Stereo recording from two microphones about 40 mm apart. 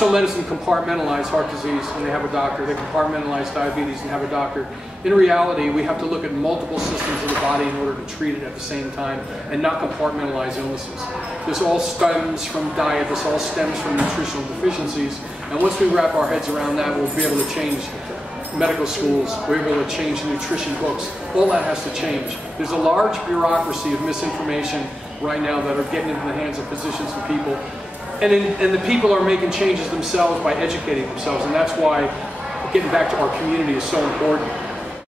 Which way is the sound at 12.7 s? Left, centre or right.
Centre.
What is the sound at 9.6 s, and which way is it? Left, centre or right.
Speech, centre.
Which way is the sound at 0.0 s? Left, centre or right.
Centre.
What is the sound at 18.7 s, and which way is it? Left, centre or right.
Speech, centre.